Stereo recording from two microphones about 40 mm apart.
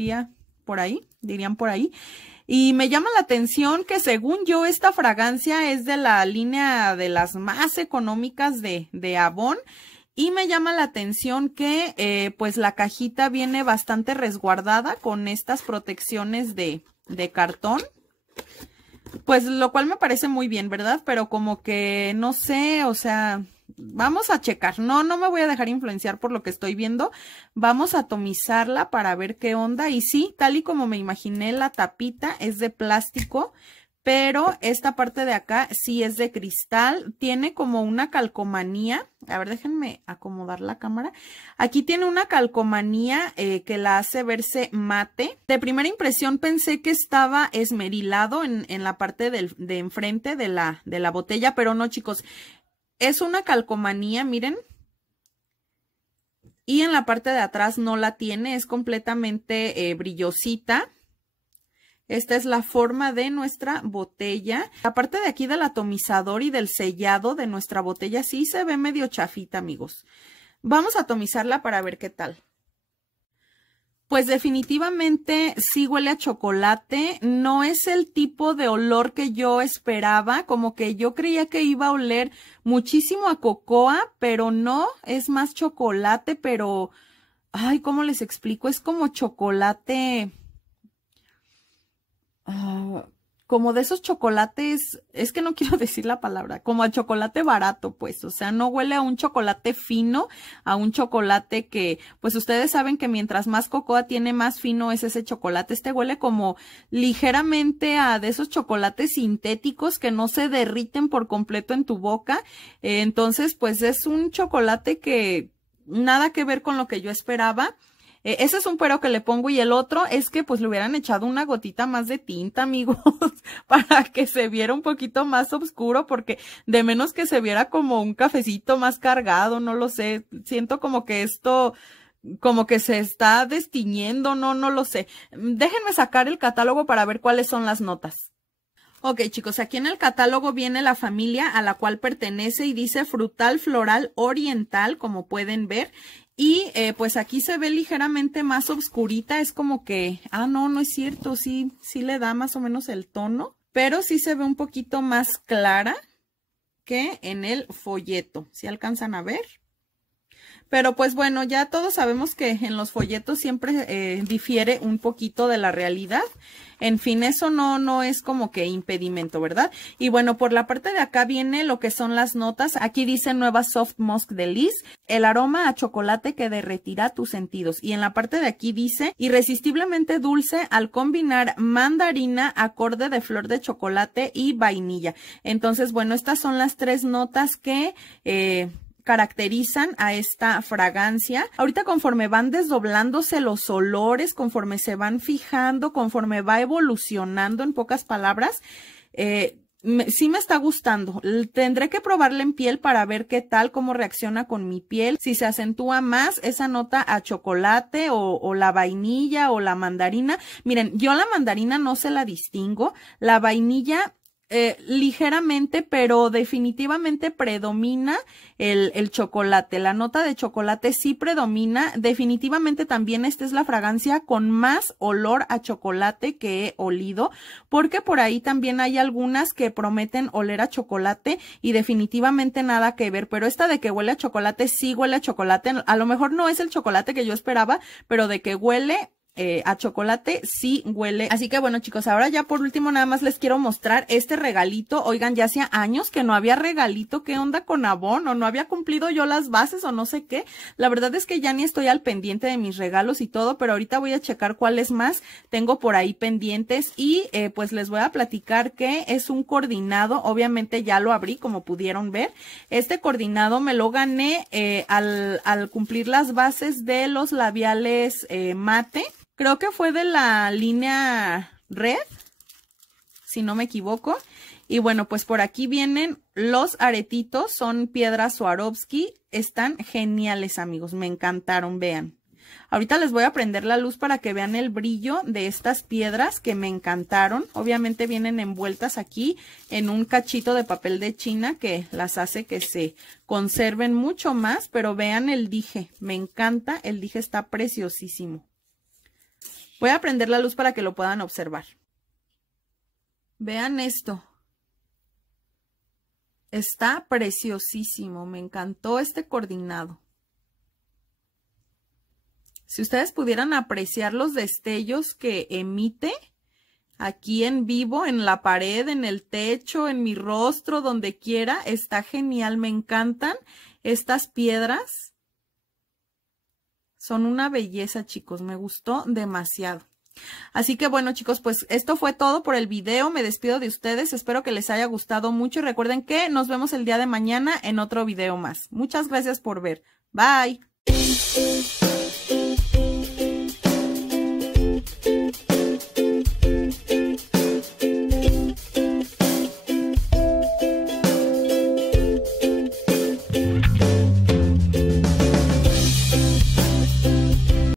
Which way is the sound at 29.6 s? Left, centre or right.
Right.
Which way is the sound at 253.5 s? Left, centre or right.
Right.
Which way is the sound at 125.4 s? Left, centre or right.
Centre.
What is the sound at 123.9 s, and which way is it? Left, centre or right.
Speech, centre.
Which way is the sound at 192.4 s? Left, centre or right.
Right.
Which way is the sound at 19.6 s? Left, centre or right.
Right.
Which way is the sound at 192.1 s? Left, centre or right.
Centre.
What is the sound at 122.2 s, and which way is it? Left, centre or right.
A woman's voice, left.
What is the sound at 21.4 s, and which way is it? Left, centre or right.
Speech, right.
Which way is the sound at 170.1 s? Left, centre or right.
Right.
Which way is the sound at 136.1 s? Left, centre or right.
Left.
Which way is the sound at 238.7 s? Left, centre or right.
Centre.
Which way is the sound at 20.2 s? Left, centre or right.
Right.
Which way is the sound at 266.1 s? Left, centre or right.
Right.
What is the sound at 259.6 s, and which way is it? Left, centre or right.
Speech, right.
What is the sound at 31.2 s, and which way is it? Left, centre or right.
A woman's voice, right.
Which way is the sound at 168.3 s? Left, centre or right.
Centre.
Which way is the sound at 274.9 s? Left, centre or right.
Right.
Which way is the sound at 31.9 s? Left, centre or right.
Right.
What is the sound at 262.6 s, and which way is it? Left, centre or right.
Speech, right.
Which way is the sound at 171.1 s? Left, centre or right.
Right.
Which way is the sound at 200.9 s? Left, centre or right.
Right.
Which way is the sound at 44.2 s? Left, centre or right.
Right.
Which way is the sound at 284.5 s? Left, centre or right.
Right.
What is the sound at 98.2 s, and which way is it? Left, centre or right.
Speech, centre.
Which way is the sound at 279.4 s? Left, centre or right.
Right.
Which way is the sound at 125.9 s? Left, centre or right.
Left.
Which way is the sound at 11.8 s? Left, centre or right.
Centre.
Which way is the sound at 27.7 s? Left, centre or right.
Right.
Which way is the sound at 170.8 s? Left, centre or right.
Right.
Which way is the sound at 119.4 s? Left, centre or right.
Centre.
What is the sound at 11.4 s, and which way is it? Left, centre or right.
Speech, centre.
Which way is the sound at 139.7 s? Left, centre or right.
Right.